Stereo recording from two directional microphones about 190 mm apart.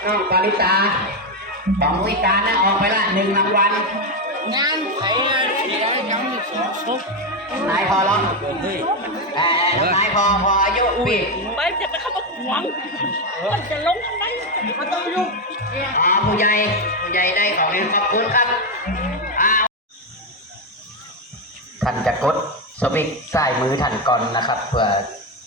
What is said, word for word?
น้องปาริตาของวิตานะออกไปละหนึ่งรางวัลงานไผ่เสียยังสุกนายพอหรอแต่นายพอพออายุปีไปจะไปเข้ามาหวงมันจะลงทำไมมันต้องยุ่งอ๋อผู้ใหญ่ผู้ใหญ่ได้ของเองขอบคุณครับท่านจะกดสวิตช์ใส่มือท่านก่อนนะครับเพื่อ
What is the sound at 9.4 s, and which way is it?
Speech, 30° left (ahead or behind).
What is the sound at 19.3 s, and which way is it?
Honk, 45° left (ahead or behind).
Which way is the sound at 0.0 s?
55° right (ahead or behind).